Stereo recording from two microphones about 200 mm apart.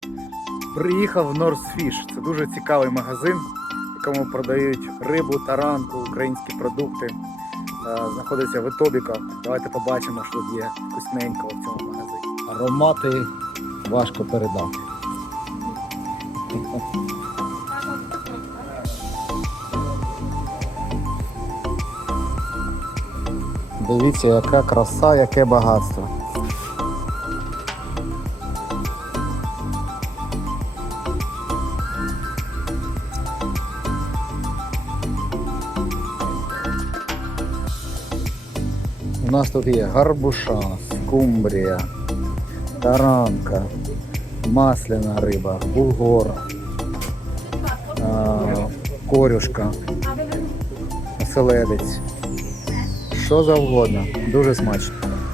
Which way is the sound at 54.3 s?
15° left (ahead or behind).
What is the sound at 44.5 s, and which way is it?
Speech, 10° left (ahead or behind).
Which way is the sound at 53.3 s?
30° left (ahead or behind).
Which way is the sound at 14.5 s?
Centre (ahead or behind).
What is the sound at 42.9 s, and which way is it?
Speech, 20° left (ahead or behind).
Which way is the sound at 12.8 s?
30° left (ahead or behind).